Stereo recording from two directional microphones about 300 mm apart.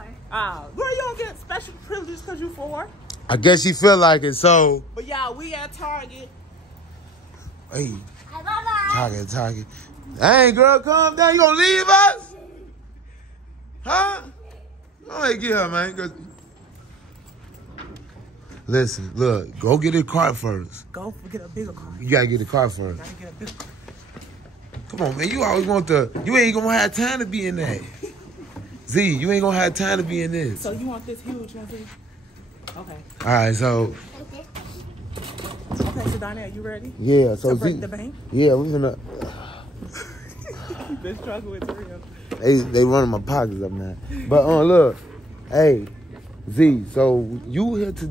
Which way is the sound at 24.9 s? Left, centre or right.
Centre.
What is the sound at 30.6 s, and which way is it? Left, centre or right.
Speech, left.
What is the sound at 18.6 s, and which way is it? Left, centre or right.
A man's voice, centre.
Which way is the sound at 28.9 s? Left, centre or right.
Centre.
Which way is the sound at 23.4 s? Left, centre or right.
Centre.